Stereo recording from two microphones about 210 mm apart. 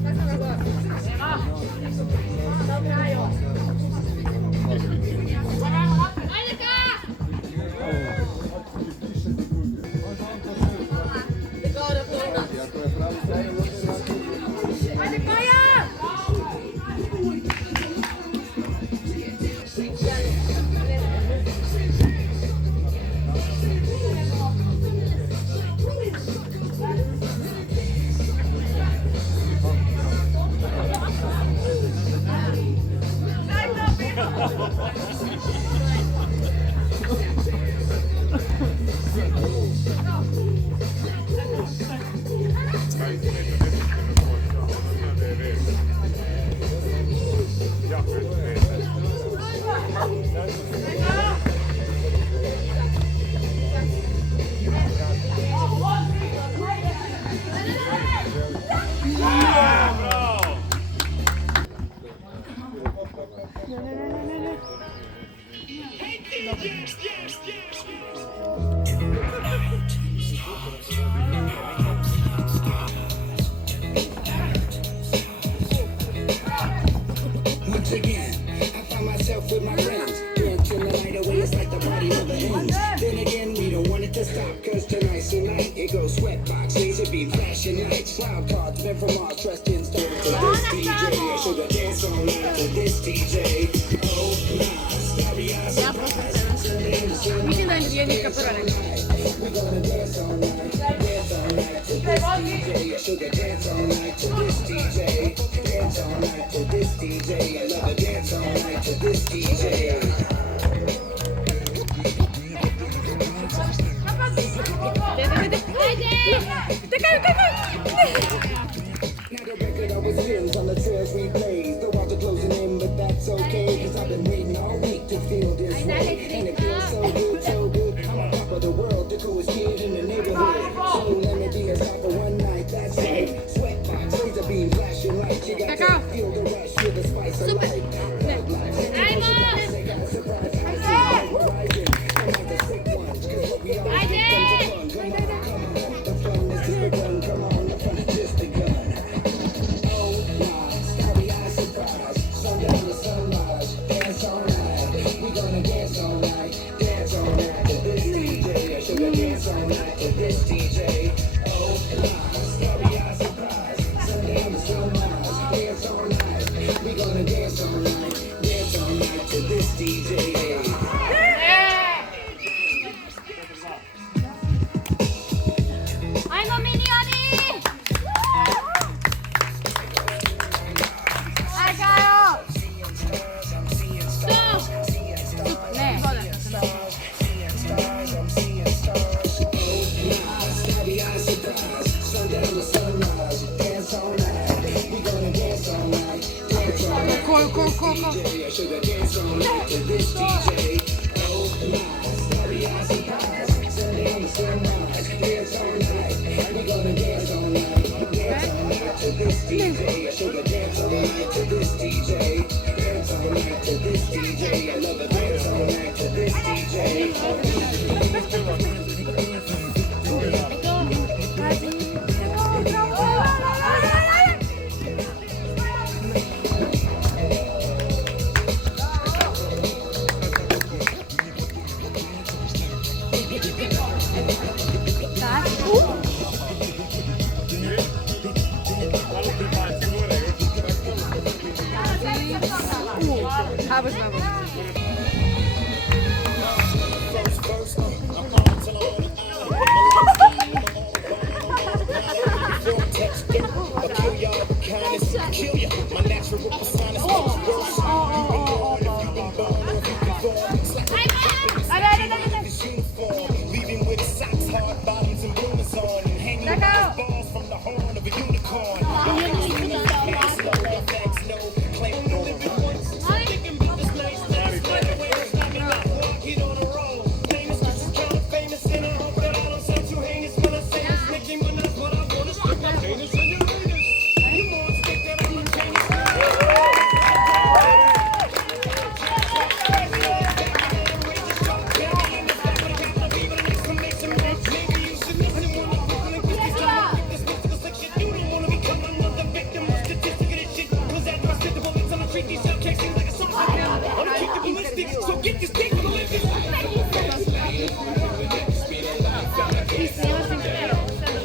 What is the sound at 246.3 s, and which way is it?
Music, 50° right (ahead or behind).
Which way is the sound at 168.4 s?
45° right (ahead or behind).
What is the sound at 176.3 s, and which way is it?
Music, 10° right (ahead or behind).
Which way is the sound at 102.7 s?
50° right (ahead or behind).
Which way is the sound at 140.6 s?
40° right (ahead or behind).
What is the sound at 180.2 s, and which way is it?
Music, 40° right (ahead or behind).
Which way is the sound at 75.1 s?
45° right (ahead or behind).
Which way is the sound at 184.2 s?
40° right (ahead or behind).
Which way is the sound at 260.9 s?
30° right (ahead or behind).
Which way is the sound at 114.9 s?
45° right (ahead or behind).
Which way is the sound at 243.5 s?
50° right (ahead or behind).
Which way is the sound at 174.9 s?
40° right (ahead or behind).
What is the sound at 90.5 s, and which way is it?
Music, 10° right (ahead or behind).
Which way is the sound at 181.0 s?
45° right (ahead or behind).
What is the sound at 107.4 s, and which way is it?
Speech, 45° right (ahead or behind).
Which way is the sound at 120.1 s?
50° right (ahead or behind).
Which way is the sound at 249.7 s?
10° right (ahead or behind).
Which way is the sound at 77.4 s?
45° right (ahead or behind).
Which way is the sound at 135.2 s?
50° right (ahead or behind).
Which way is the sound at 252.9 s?
45° right (ahead or behind).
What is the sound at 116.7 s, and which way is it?
Music, 45° right (ahead or behind).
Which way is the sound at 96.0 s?
40° right (ahead or behind).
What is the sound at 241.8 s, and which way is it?
Music, 45° right (ahead or behind).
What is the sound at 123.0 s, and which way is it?
Music, 45° right (ahead or behind).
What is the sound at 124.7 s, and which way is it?
Music, 45° right (ahead or behind).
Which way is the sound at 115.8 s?
30° right (ahead or behind).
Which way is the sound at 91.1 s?
30° right (ahead or behind).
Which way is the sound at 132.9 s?
35° right (ahead or behind).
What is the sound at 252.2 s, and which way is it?
Music, 10° right (ahead or behind).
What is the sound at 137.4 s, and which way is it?
Music, 50° right (ahead or behind).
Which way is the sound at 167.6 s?
60° right (ahead or behind).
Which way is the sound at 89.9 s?
30° right (ahead or behind).